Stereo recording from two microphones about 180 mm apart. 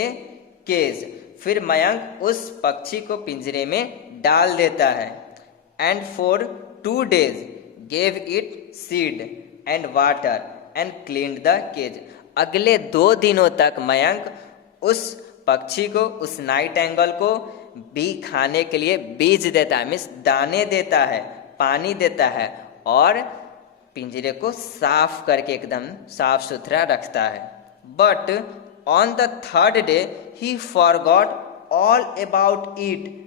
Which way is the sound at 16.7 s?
60° left (ahead or behind).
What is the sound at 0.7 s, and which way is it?
A man's voice, 60° left (ahead or behind).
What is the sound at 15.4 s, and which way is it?
A man's voice, 65° left (ahead or behind).